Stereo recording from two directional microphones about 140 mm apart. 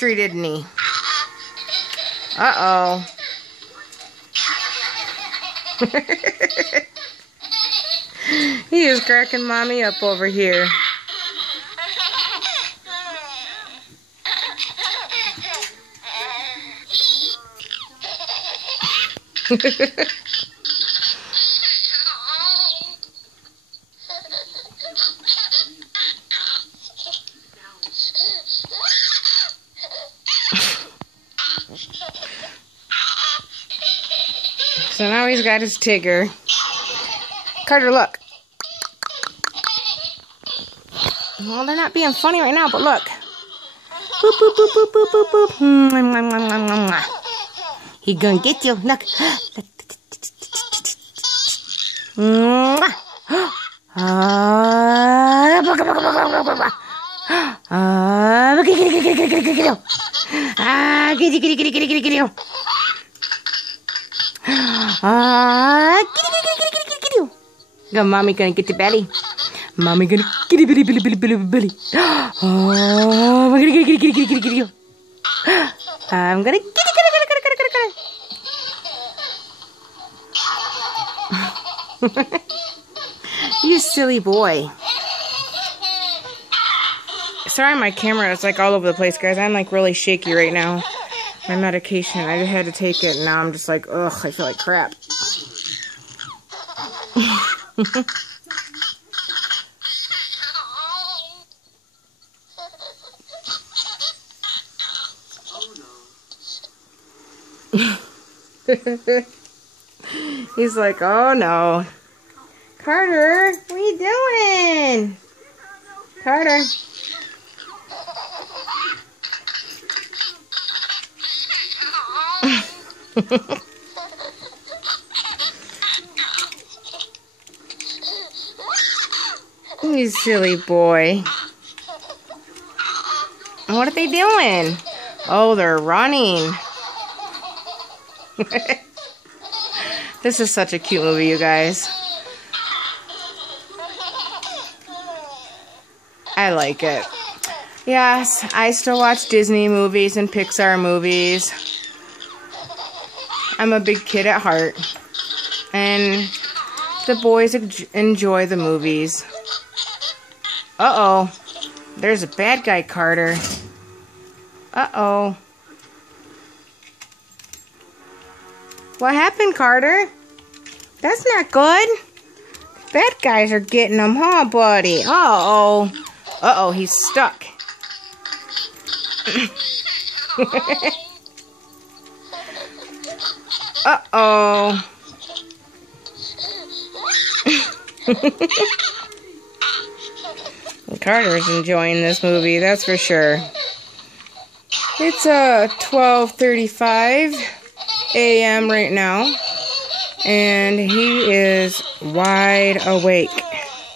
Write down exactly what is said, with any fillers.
Three, didn't he? Uh-oh. He is cracking mommy up over here. So now he's got his Tigger. Carter, look. Well, they're not being funny right now, but look. Boop, boop, boop, boop, boop, boop, boop. Mwah, mwah, mwah, mwah, mwah. He gonna get you. Look. Ah, kitty, kitty, kitty, kitty, kitty, kitty. Ah, kitty, kitty, kitty, kitty, kitty, kitty. Go, mommy gonna get your belly. Mommy gonna kitty, bitty, bitty, bitty, bitty, bitty. Oh, I'm gonna kitty, kitty, kitty, kitty, kitty. I'm gonna kitty, kitty, kitty, kitty, kitty, kitty. You silly boy. Sorry, my camera is like all over the place, guys. I'm like really shaky right now. My medication, I had to take it, and now I'm just like, ugh, I feel like crap. He's like, oh no. Carter, what are you doing? Carter. You silly boy. What are they doing? Oh, they're running. This is such a cute movie, you guys. I like it. Yes, I still watch Disney movies and Pixar movies. I'm a big kid at heart. And the boys enjoy the movies. Uh-oh. There's a bad guy, Carter. Uh-oh. What happened, Carter? That's not good. Bad guys are getting them, huh, buddy? Uh-oh. Uh-oh, he's stuck. Uh-oh. Carter's enjoying this movie, that's for sure. It's uh, twelve thirty-five a m right now, and he is wide awake.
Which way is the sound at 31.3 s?
40° left (ahead or behind).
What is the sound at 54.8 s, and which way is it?
Gasp, 15° right (ahead or behind).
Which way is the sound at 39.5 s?
40° left (ahead or behind).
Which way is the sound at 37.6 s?
20° left (ahead or behind).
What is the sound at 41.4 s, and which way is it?
Speech, 30° right (ahead or behind).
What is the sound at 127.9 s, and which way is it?
Laughter, 35° left (ahead or behind).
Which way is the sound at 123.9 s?
35° left (ahead or behind).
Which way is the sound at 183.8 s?
5° right (ahead or behind).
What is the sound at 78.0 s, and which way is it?
Laughter, 35° left (ahead or behind).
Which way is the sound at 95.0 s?
25° left (ahead or behind).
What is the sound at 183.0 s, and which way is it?
Laughter, 30° left (ahead or behind).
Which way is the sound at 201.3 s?
5° left (ahead or behind).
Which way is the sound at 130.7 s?
5° left (ahead or behind).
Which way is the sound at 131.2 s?
30° left (ahead or behind).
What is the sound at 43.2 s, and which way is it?
Baby laughter, 30° left (ahead or behind).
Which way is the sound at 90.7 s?
45° left (ahead or behind).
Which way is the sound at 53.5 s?
25° left (ahead or behind).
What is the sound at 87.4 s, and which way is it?
Speech, 10° right (ahead or behind).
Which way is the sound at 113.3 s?
15° left (ahead or behind).